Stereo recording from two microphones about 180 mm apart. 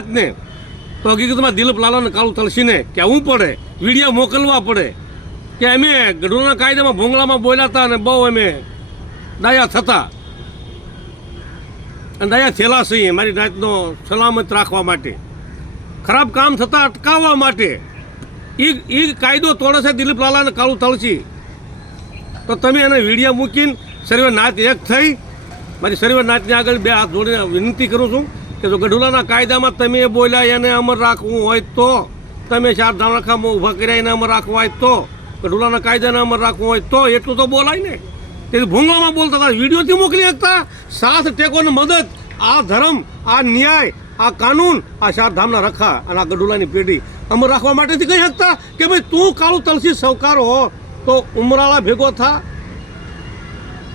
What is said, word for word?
ને તો હકીકતમાં દિલીપ લાલાને કાળુ તલસીને કહેવું પડે, વિડીયો મોકલવા પડે કે અમે ગઢોના કાયદામાં ભોંગળામાં બોલ્યા હતા અને બહુ અમે ડાયા થતા અને ડાયા થયેલા છીએ મારી જાતનો સલામત રાખવા માટે, ખરાબ કામ થતાં અટકાવવા માટે. એ એ કાયદો તોડે છે દિલીપ લાલા અને કાળુ તલસી. તો તમે એને વિડીયો મૂકીને સર્વે નાત એક થઈ મારી સર્વે નાતની આગળ બે હાથ જોડીને વિનંતી કરું છું કે જો ગઢોલાના કાયદામાં તમે બોલ્યા એને અમર રાખવું હોય તો, તમે ચાર ધામણખામાં ઊભા કર્યા એને અમર રાખવા હોય તો, ગઢોલાના કાયદાને અમર રાખવું હોય તો એટલું તો બોલાય ને. તેથી ભૂંગળામાં બોલતા હતા, વિડીયોથી મોકલી શકતા. સાથ ટેકોની મદદ, આ ધર્મ, આ ન્યાય, આ કાનૂન, આ ચાર ધામના રખા અને આ ગઢોલાની પેઢી અમર રાખવા માટેથી કહી શકતા કે ભાઈ તું કાળુ તલસી સહકાર હો તો ઉમરાળા ભેગો થા,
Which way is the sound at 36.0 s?
20° left (ahead or behind).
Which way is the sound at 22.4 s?
20° left (ahead or behind).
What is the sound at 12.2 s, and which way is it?
Speech, 20° left (ahead or behind).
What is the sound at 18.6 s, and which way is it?
Speech, 20° left (ahead or behind).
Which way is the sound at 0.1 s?
20° left (ahead or behind).